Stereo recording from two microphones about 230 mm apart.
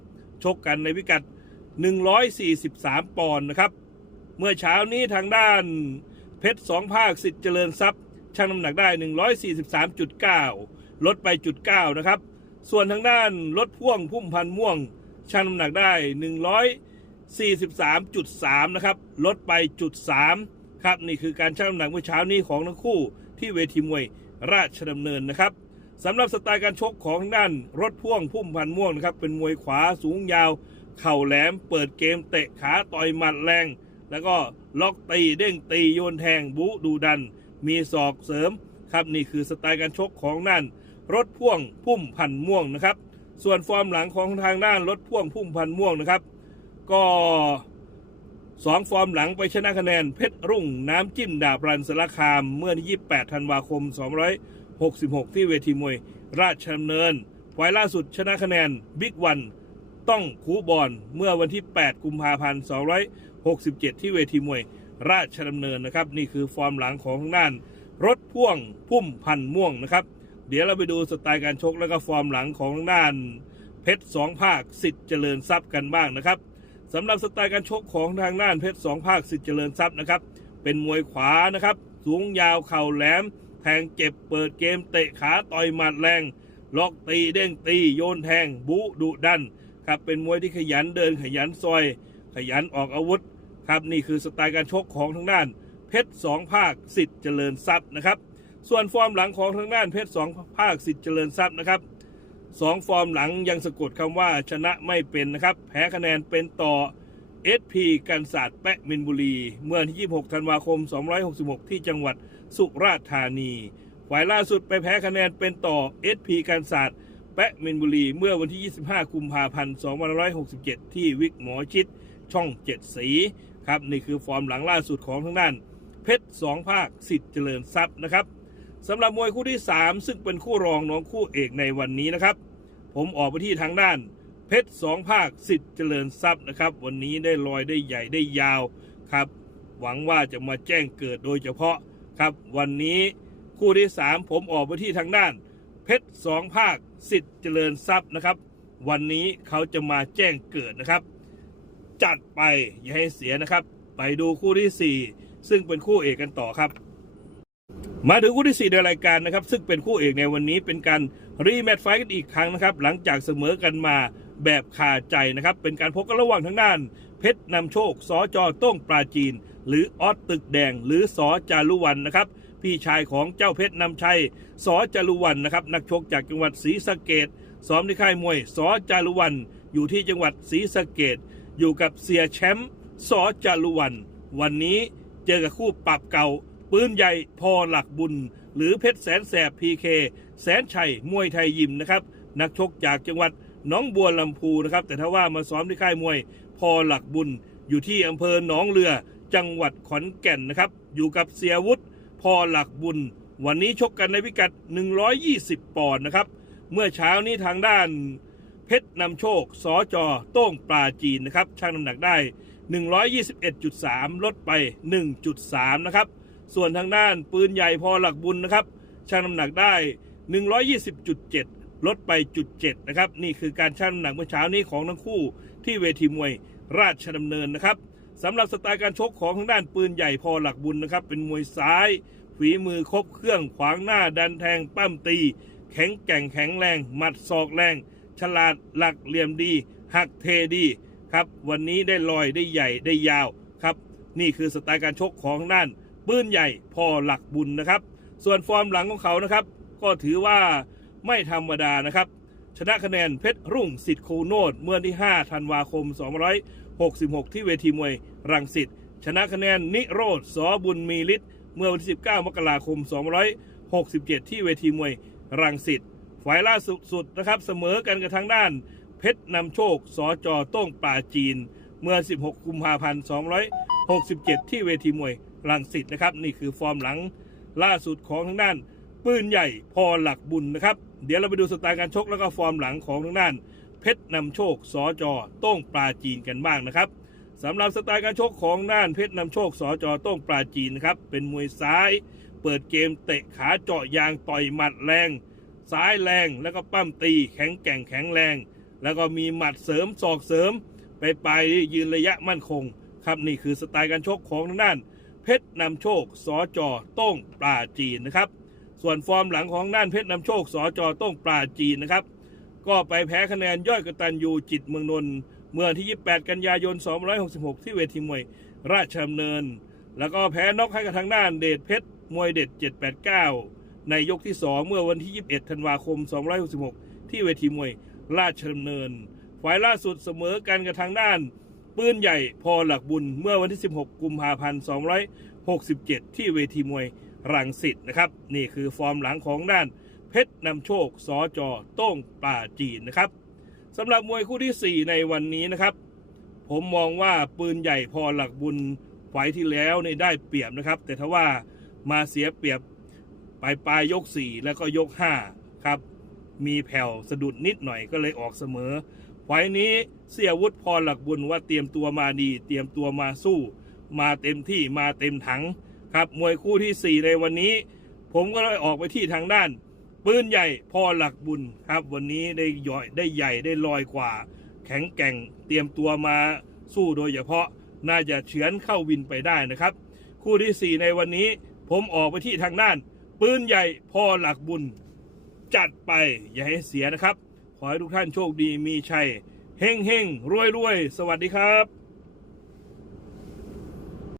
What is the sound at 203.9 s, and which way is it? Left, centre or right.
A man's voice, left.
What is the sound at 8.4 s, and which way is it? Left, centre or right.
Speech, left.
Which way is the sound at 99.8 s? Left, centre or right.
Centre.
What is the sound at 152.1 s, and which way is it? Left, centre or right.
Speech, centre.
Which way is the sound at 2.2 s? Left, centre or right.
Centre.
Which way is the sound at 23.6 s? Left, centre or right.
Centre.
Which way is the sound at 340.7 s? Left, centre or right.
Centre.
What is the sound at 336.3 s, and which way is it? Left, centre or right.
A man's voice, left.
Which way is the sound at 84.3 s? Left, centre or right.
Left.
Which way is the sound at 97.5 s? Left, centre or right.
Centre.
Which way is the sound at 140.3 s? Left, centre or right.
Left.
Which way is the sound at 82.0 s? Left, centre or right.
Centre.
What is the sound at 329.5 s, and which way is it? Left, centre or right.
Speech, left.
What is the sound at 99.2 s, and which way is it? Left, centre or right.
A man's voice, left.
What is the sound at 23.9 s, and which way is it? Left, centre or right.
Speech, left.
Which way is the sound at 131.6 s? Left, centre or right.
Left.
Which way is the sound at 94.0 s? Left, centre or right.
Left.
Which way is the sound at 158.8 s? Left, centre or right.
Left.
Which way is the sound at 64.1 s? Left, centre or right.
Left.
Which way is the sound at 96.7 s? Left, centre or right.
Left.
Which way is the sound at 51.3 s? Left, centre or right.
Left.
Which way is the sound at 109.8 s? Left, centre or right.
Left.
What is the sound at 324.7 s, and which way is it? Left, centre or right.
Speech, left.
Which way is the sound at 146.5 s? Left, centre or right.
Left.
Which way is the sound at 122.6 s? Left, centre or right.
Left.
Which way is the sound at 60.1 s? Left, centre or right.
Centre.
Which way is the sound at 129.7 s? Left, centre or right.
Left.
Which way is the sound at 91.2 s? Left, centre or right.
Left.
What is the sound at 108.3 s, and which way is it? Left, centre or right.
A man's voice, left.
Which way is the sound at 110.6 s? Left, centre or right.
Centre.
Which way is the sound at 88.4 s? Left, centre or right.
Centre.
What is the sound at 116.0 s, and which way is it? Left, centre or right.
A man's voice, left.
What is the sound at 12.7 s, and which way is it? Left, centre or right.
Speech, centre.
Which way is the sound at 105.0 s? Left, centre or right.
Left.